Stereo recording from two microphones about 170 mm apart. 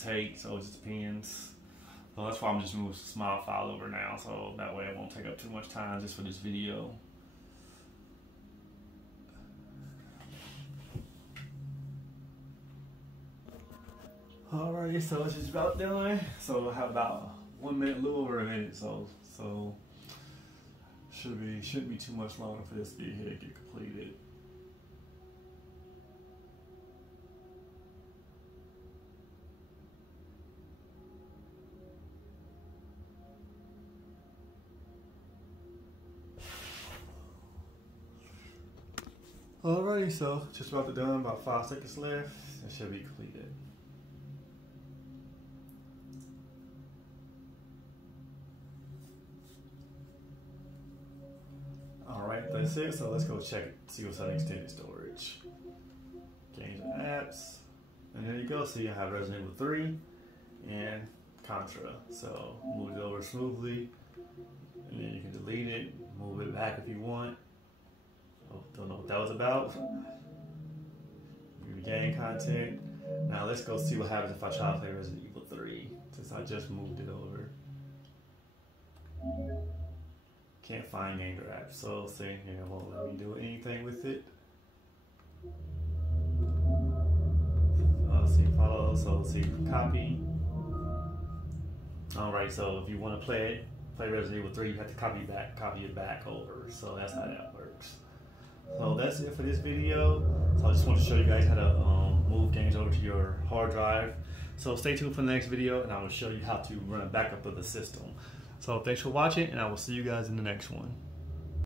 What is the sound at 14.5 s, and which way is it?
Speech, 15° right (ahead or behind).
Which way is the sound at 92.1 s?
15° right (ahead or behind).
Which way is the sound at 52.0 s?
20° right (ahead or behind).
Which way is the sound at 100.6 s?
20° right (ahead or behind).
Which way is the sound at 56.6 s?
20° right (ahead or behind).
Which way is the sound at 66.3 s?
20° right (ahead or behind).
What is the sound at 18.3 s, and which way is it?
Speech, 20° right (ahead or behind).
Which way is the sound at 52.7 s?
20° right (ahead or behind).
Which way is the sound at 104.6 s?
5° right (ahead or behind).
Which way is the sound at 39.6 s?
25° right (ahead or behind).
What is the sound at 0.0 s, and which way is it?
Speech, 15° right (ahead or behind).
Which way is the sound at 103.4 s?
15° right (ahead or behind).